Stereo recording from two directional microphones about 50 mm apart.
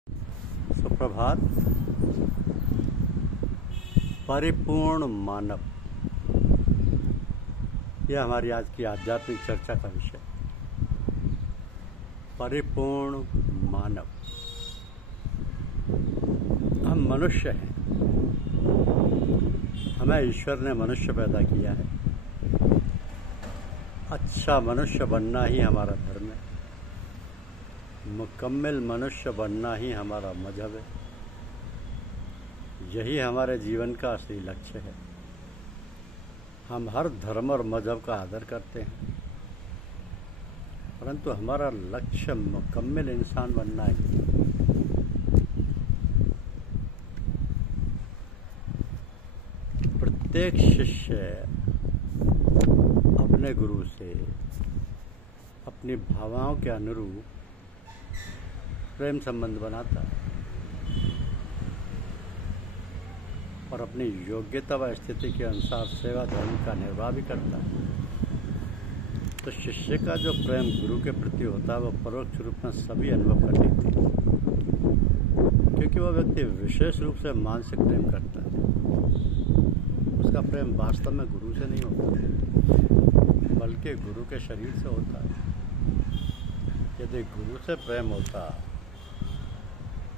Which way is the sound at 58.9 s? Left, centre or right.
Left.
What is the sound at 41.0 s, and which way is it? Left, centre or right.
Speech, left.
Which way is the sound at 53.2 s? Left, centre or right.
Left.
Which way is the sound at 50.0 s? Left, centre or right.
Left.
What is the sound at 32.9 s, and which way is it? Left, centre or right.
Speech, left.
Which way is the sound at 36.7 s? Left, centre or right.
Left.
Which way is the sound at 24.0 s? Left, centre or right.
Left.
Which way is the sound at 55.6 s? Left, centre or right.
Left.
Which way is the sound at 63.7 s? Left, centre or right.
Left.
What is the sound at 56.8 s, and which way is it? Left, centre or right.
Speech, left.